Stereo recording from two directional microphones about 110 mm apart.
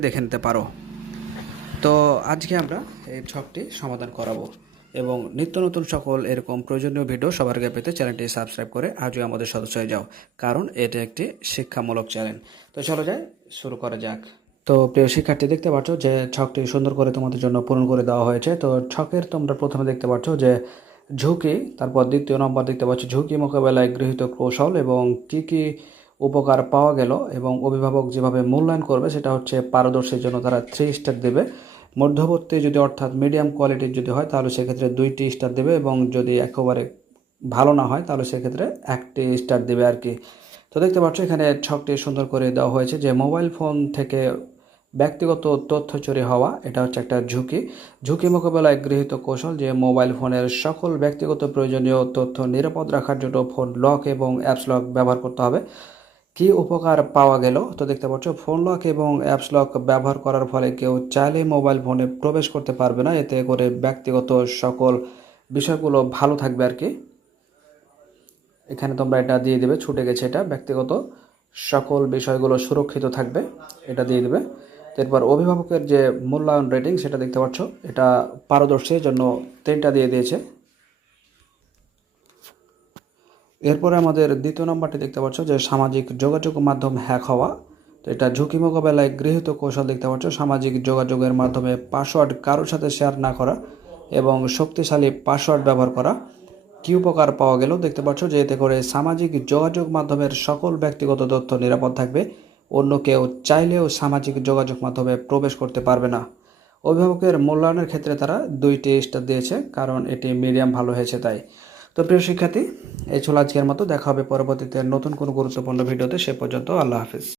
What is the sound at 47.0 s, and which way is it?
A man's voice, 15° right (ahead or behind).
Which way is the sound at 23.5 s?
15° right (ahead or behind).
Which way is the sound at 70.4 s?
15° right (ahead or behind).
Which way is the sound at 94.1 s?
35° right (ahead or behind).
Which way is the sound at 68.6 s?
20° right (ahead or behind).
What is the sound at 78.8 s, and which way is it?
Speech, 40° right (ahead or behind).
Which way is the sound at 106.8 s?
20° right (ahead or behind).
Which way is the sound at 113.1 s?
40° right (ahead or behind).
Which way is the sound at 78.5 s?
65° right (ahead or behind).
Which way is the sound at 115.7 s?
5° right (ahead or behind).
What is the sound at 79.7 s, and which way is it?
Speech, 20° right (ahead or behind).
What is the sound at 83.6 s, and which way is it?
Speech, 40° right (ahead or behind).